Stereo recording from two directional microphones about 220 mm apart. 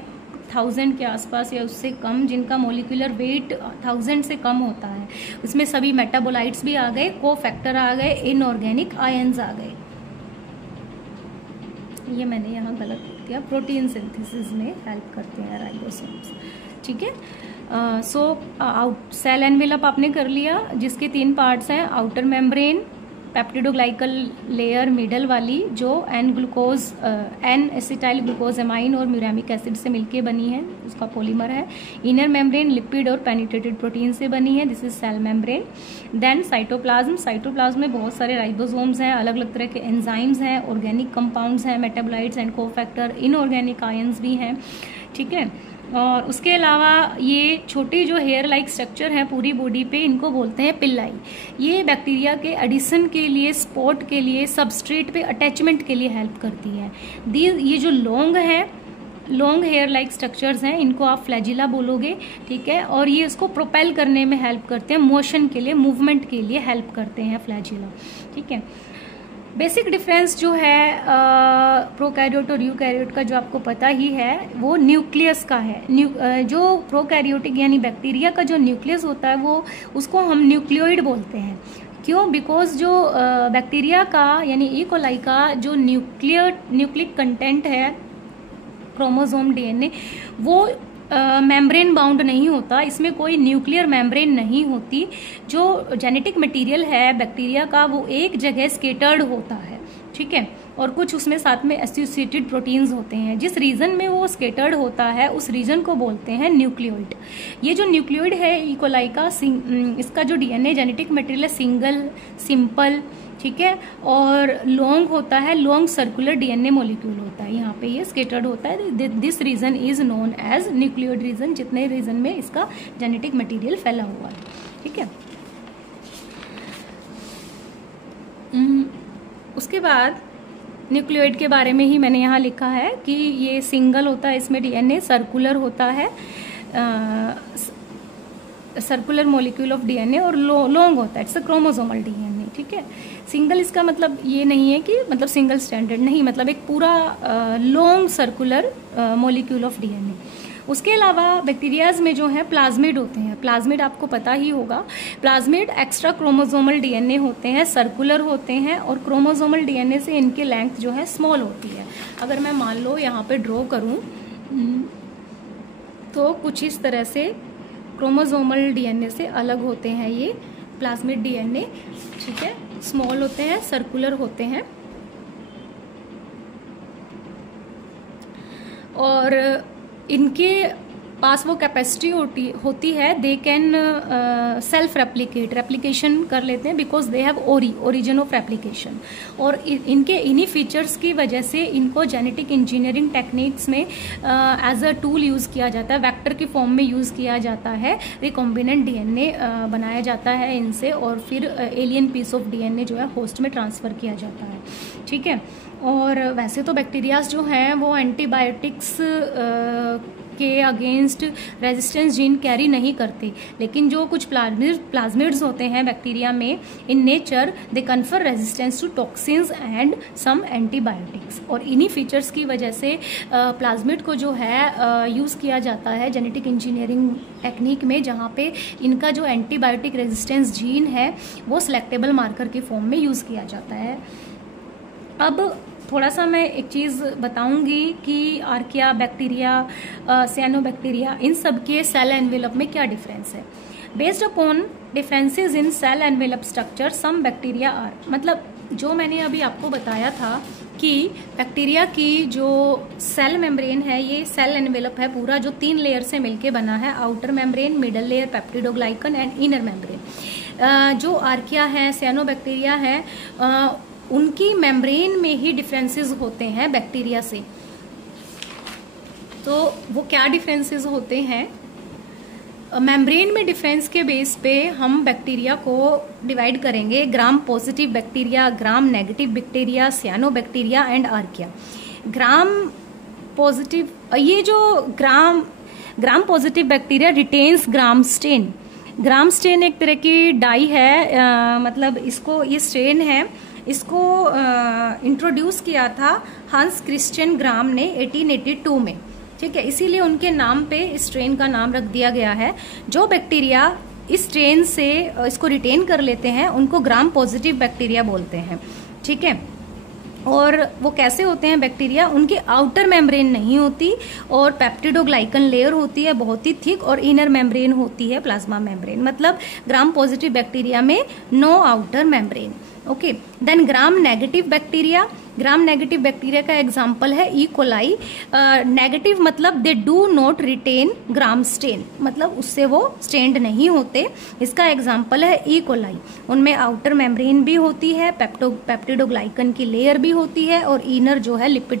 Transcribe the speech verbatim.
Thousand के आसपास या उससे कम, जिनका मोलिकुलर वेट थाउजेंड से कम होता है, उसमें सभी मेटाबोलाइट्स भी आ गए, कोफैक्टर आ गए, इनऑर्गेनिक आयंस आ गए। ये मैंने यहाँ गलत लिख दिया, प्रोटीन सिंथेसिस में हेल्प करते हैं राइबोसोम्स, ठीक है। सो आउट सेल एनवेलप आपने कर लिया, जिसके तीन पार्ट्स हैं, आउटर मेम्ब्रेन, पेप्टिडोग्लाइकल लेयर मिडल वाली जो N glucose N acetyl glucose amine और म्यूरेमिक एसिड से मिलके बनी है, उसका पॉलीमर है। इनर मेम्ब्रेन लिपिड और पेनिट्रेटेड प्रोटीन से बनी है, this is cell membrane. Then cytoplasm, cytoplasm में बहुत सारे राइबोसोम्स हैं, अलग अलग तरह के एंजाइम्स हैं, ऑर्गेनिक कंपाउंड्स हैं, metabolites and cofactor, inorganic ions भी हैं, ठीक है। और उसके अलावा ये छोटी जो हेयर लाइक स्ट्रक्चर है पूरी बॉडी पे, इनको बोलते हैं पिल्लाई। ये बैक्टीरिया के एडिशन के लिए, स्पॉट के लिए, सबस्ट्रेट पे अटैचमेंट के लिए हेल्प करती है। दी ये जो लॉन्ग है, लॉन्ग हेयर लाइक स्ट्रक्चर्स हैं, इनको आप फ्लैजिला बोलोगे, ठीक है। और ये इसको प्रोपेल करने में हेल्प करते हैं, मोशन के लिए, मूवमेंट के लिए हेल्प करते हैं फ्लैजिला, ठीक है। बेसिक डिफरेंस जो है प्रोकैरियोट और यूकैरियोट का, जो आपको पता ही है, वो न्यूक्लियस का है। न्यू, जो प्रोकैरियोटिक यानी बैक्टीरिया का जो न्यूक्लियस होता है, वो उसको हम न्यूक्लियोइड बोलते हैं। क्यों? बिकॉज जो बैक्टीरिया का यानी ई कोलाई का जो न्यूक्लियर न्यूक्लिक कंटेंट है, क्रोमोसोम डीएनए, वो मेम्ब्रेन uh, बाउंड नहीं होता, इसमें कोई न्यूक्लियर मेम्ब्रेन नहीं होती। जो जेनेटिक मटेरियल है बैक्टीरिया का, वो एक जगह स्केटर्ड होता है, ठीक है। और कुछ उसमें साथ में एसोसिएटेड प्रोटीन्स होते हैं। जिस रीजन में वो स्केटर्ड होता है, उस रीजन को बोलते हैं न्यूक्लियोइड। ये जो न्यूक्लियोइड है ई कोलाई का, इसका जो डीएनए जेनेटिक मटेरियल है सिंगल, सिंपल, ठीक है, और लॉन्ग होता है, लॉन्ग सर्कुलर डीएनए मॉलिक्यूल होता है। यहाँ पे ये स्केटर्ड होता है, this reason is known as nucleoid reason, जितने रीजन में इसका जेनेटिक मटेरियल फैला हुआ है, ठीक है। उसके बाद न्यूक्लियोइड के बारे में ही मैंने यहाँ लिखा है कि ये सिंगल होता है, इसमें डीएनए सर्कुलर होता है, सर्कुलर मॉलिक्यूल ऑफ डीएनए, और लॉन्ग होता है, इट्स अ क्रोमोसोमल डीएनए, ठीक है। सिंगल इसका मतलब ये नहीं है कि मतलब सिंगल स्टैंडर्ड नहीं, मतलब एक पूरा long circular molecule of DNA. उसके अलावा बैक्टीरियाज में जो है प्लाज्मिड होते हैं। प्लाज्मिड आपको पता ही होगा, प्लाज्मिड एक्स्ट्रा क्रोमोसोमल डीएनए होते हैं, सर्कुलर होते हैं, और क्रोमोसोमल डीएनए से इनकी लेंथ जो है स्मॉल होती है। अगर मैं मान लो यहाँ पे ड्रॉ करूँ तो कुछ इस तरह से क्रोमोसोमल डीएनए से अलग होते हैं ये प्लाज्मिड डीएनए, ठीक है। स्मॉल होते हैं, सर्कुलर होते हैं, और इनके पास वो कैपेसिटी होती होती है, they can self replicate, replication कर लेते हैं, बिकॉज दे हैव ओरी ओरिजिन ऑफ रेप्लिकेशन। और इनके इन्हीं फीचर्स की वजह से इनको जेनेटिक इंजीनियरिंग टेक्निक्स में एज अ टूल यूज़ किया जाता है, वेक्टर की फॉर्म में यूज़ किया जाता है। रिकॉम्बिनेंट डीएनए uh, बनाया जाता है इनसे, और फिर एलियन पीस ऑफ डीएनए जो है होस्ट में ट्रांसफ़र किया जाता है, ठीक है। और वैसे तो बैक्टीरियाज जो हैं वो एंटीबायोटिक्स uh, के अगेंस्ट रेजिस्टेंस जीन कैरी नहीं करते, लेकिन जो कुछ प्लाज्मिड प्लाज्मिड्स होते हैं बैक्टीरिया में, in nature they confer resistance to toxins and some antibiotics. और इन्हीं फीचर्स की वजह से प्लाज्मिड को जो है यूज़ किया जाता है जेनेटिक इंजीनियरिंग टेक्निक में, जहाँ पे इनका जो एंटीबायोटिक रेजिस्टेंस जीन है वो सिलेक्टेबल मार्कर के फॉर्म में यूज़ किया जाता है। अब थोड़ा सा मैं एक चीज़ बताऊंगी कि आर्किया, बैक्टीरिया, साइनोबैक्टीरिया, इन सब के सेल एनवेलप में क्या डिफरेंस है। Based upon differences in cell envelope structure some bacteria are, मतलब जो मैंने अभी आपको बताया था कि बैक्टीरिया की जो सेल मेम्ब्रेन है, ये सेल एनवेलप है पूरा, जो तीन लेयर से मिलके बना है, outer membrane, middle layer peptidoglycan and inner membrane. जो आर्किया है, साइनोबैक्टीरिया है, उनकी मेम्ब्रेन में ही डिफरेंसेस होते हैं बैक्टीरिया से। तो वो क्या डिफरेंसेस होते हैं, मेम्ब्रेन में डिफरेंस के बेस पे हम बैक्टीरिया को डिवाइड करेंगे, gram positive bacteria, gram negative bacteria, cyanobacteria and archaea. Gram positive, ये जो ग्राम ग्राम पॉजिटिव बैक्टीरिया रिटेन्स ग्राम स्टेन। ग्राम स्टेन एक तरह की डाई है, आ, मतलब इसको, ये स्टेन है, इसको इंट्रोड्यूस किया था हंस क्रिश्चियन ग्राम ने अठारह सौ बयासी में, ठीक है। इसीलिए उनके नाम पे इस स्ट्रेन का नाम रख दिया गया है। जो बैक्टीरिया इस स्ट्रेन से इसको रिटेन कर लेते हैं उनको ग्राम पॉजिटिव बैक्टीरिया बोलते हैं, ठीक है। और वो कैसे होते हैं बैक्टीरिया, उनकी आउटर मेम्ब्रेन नहीं होती और पेप्टिडोग्लाइकन लेयर होती है बहुत ही थिक, और इनर मेम्ब्रेन होती है प्लाज्मा मेम्ब्रेन। मतलब ग्राम पॉजिटिव बैक्टीरिया में no outer membrane, okay. Then gram negative bacteria, gram negative bacteria का एग्जांपल है ई कोलाई। नेगेटिव मतलब they do not retain gram stand, मतलब उससे वो स्टेन्ड नहीं होते। इसका एग्जांपल है ई कोलाई। उनमें आउटर मेम्ब्रेन भी होती है, पेप्टो पेप्टिडोग्लाइकन की लेयर भी होती है, और इनर जो है लिपिड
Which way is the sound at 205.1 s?
45° right (ahead or behind).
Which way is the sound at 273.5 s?
55° right (ahead or behind).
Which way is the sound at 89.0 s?
45° right (ahead or behind).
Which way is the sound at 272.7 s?
50° right (ahead or behind).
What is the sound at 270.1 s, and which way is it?
A woman's voice, 50° right (ahead or behind).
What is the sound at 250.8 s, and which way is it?
A woman's voice, 55° right (ahead or behind).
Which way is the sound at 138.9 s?
45° right (ahead or behind).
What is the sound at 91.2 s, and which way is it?
A woman's voice, 45° right (ahead or behind).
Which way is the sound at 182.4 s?
50° right (ahead or behind).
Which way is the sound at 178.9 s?
55° right (ahead or behind).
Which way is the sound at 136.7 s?
45° right (ahead or behind).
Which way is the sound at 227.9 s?
50° right (ahead or behind).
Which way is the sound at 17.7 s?
50° right (ahead or behind).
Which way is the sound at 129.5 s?
55° right (ahead or behind).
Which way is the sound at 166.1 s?
50° right (ahead or behind).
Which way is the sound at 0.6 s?
45° right (ahead or behind).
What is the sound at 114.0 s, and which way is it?
A woman's voice, 40° right (ahead or behind).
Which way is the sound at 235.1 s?
45° right (ahead or behind).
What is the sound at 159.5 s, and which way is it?
A woman's voice, 45° right (ahead or behind).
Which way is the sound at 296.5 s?
55° right (ahead or behind).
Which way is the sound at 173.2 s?
55° right (ahead or behind).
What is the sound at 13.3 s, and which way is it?
A woman's voice, 45° right (ahead or behind).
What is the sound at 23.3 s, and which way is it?
A woman's voice, 45° right (ahead or behind).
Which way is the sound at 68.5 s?
40° right (ahead or behind).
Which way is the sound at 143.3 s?
45° right (ahead or behind).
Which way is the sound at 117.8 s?
40° right (ahead or behind).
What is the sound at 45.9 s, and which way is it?
A woman's voice, 40° right (ahead or behind).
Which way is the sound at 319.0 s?
50° right (ahead or behind).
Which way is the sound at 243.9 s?
45° right (ahead or behind).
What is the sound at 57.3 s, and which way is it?
A woman's voice, 45° right (ahead or behind).